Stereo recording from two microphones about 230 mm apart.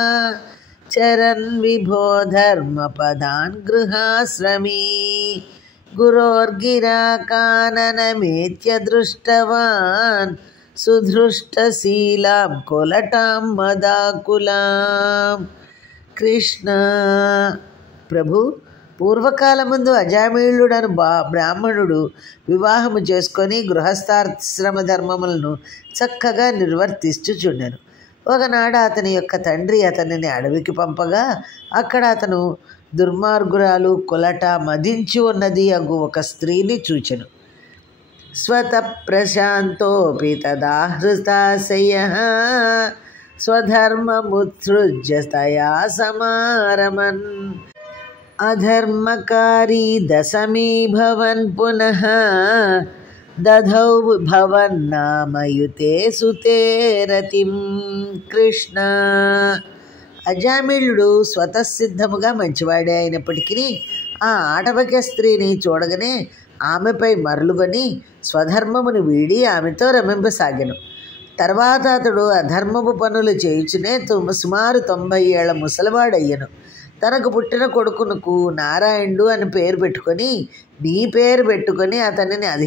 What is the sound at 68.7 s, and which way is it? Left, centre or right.
Speech, centre.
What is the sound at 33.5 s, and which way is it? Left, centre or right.
A man's voice, centre.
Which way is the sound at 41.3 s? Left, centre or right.
Centre.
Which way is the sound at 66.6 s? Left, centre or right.
Centre.